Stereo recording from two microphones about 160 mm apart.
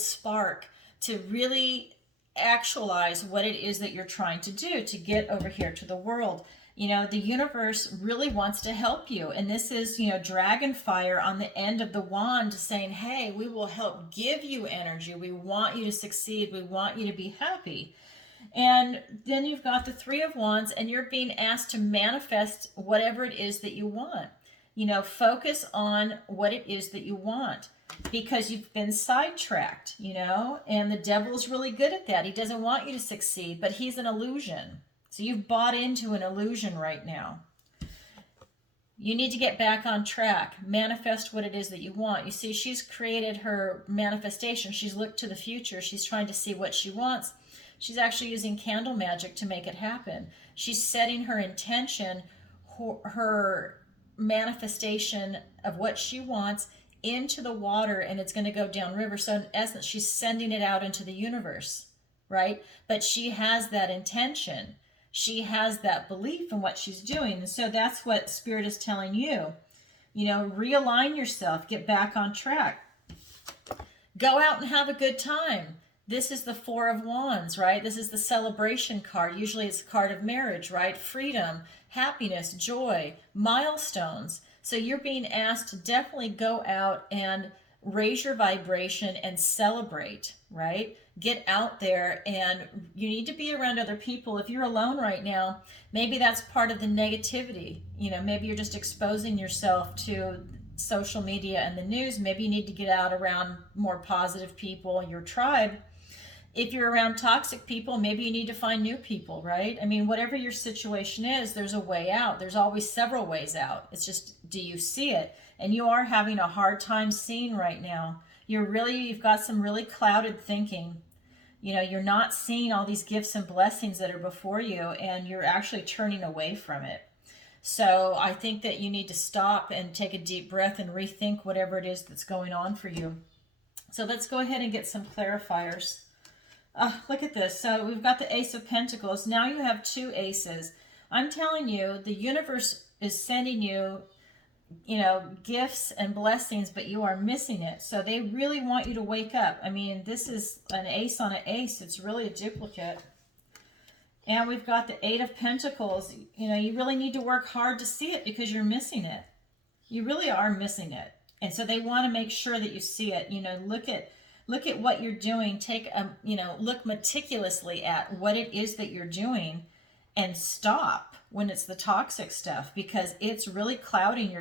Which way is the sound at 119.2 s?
45° left (ahead or behind).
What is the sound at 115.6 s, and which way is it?
A woman's voice, 45° left (ahead or behind).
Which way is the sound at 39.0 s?
40° left (ahead or behind).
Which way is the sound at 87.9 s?
45° left (ahead or behind).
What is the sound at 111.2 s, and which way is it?
Speech, 40° left (ahead or behind).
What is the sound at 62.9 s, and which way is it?
Speech, 40° left (ahead or behind).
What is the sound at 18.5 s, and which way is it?
Speech, 35° left (ahead or behind).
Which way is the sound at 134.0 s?
40° left (ahead or behind).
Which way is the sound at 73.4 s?
20° left (ahead or behind).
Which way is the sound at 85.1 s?
40° left (ahead or behind).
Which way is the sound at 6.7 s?
35° left (ahead or behind).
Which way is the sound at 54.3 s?
40° left (ahead or behind).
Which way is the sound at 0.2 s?
40° left (ahead or behind).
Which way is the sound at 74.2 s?
40° left (ahead or behind).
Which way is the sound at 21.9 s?
40° left (ahead or behind).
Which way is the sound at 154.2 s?
35° left (ahead or behind).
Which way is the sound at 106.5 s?
40° left (ahead or behind).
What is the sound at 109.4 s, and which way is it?
Speech, 40° left (ahead or behind).